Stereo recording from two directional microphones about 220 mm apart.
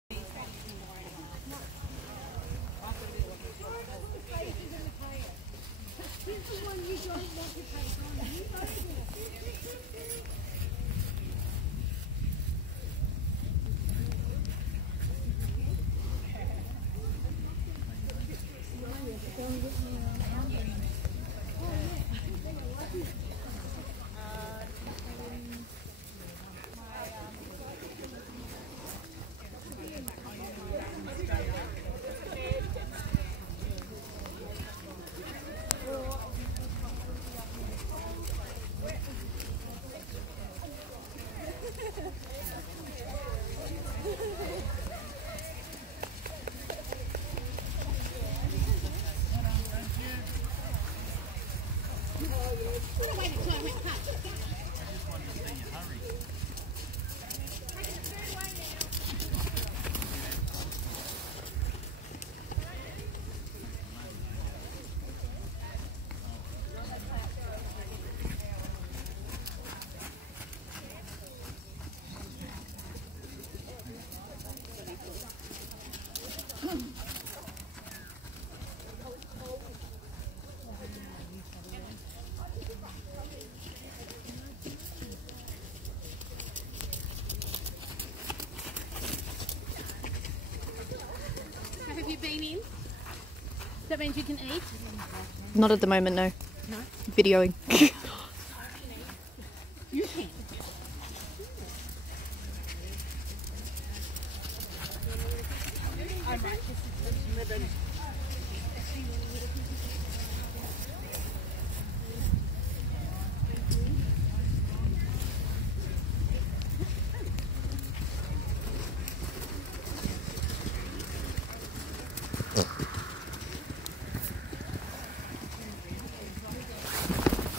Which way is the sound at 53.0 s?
35° right (ahead or behind).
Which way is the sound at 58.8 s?
25° right (ahead or behind).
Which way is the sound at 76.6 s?
20° right (ahead or behind).